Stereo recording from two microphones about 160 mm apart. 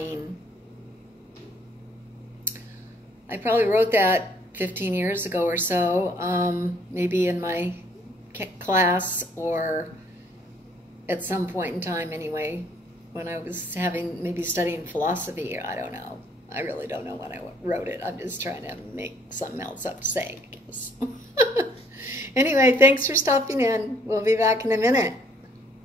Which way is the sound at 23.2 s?
20° right (ahead or behind).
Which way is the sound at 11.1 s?
10° right (ahead or behind).